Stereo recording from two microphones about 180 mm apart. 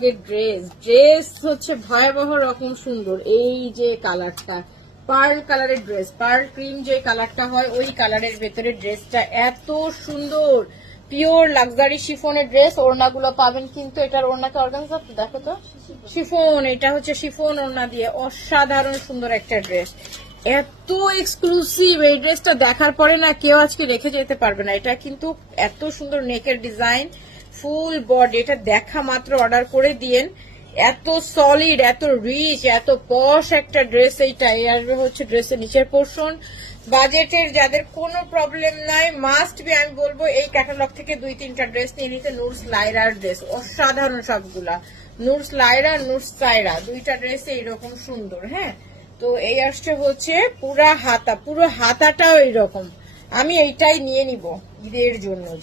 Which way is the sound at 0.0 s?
25° left (ahead or behind).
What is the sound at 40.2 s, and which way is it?
A woman's voice, 10° left (ahead or behind).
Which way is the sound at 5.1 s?
25° left (ahead or behind).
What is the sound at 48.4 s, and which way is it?
A woman's voice, 15° left (ahead or behind).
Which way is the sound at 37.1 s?
15° left (ahead or behind).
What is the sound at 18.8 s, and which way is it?
A woman's voice, 15° left (ahead or behind).